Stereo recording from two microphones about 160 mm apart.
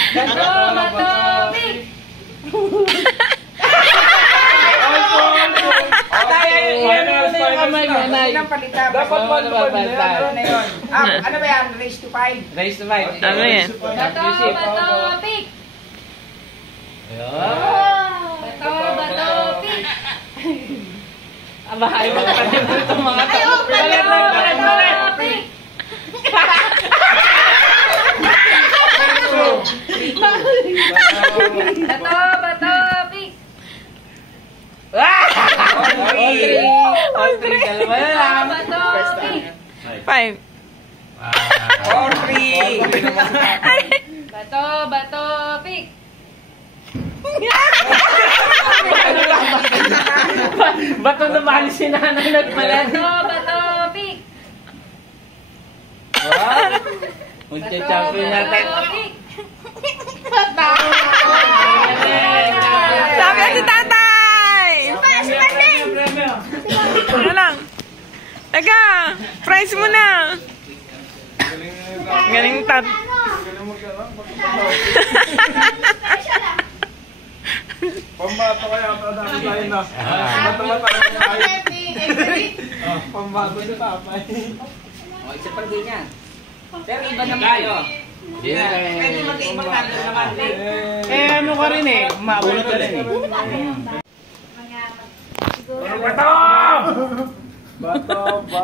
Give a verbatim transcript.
Gato, gato, big. Dapat one to one na yun. Ano ba yan? Raise to five. Raise to five. Ano yan? Bato, bato, pick. Bato, bato, pick. Aba, ayaw magpatin mo itong mga to. Ayaw, bato, bato, pick. Bato, bato, pick. All three. All three. Dalawa na lang. Five. All three. Bato, bato, pick. Bato na mahal si nanay nagpala. Bato, bato, pick. Unti-champion natin. Bato, sabi si tatay. Ano lang? Teka, prize mo na. Galing tat. Pambato kaya dami tayo na. Mata-mata tayo. Pambato si Papa. O, isa pang ganyan. Pero iba naman kayo. Pwede mag-iibang natin naman. Eh, ano ka rin eh. Maulot ka rin eh. Bato! Bato! Bato!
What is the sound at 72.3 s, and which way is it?
Speech, 5° left (ahead or behind).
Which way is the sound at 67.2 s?
5° right (ahead or behind).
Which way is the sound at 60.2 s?
Centre (ahead or behind).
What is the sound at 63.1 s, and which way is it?
Chatter, 10° right (ahead or behind).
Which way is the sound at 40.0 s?
Centre (ahead or behind).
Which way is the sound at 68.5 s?
10° right (ahead or behind).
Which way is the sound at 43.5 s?
15° left (ahead or behind).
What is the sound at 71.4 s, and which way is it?
Cough, 80° right.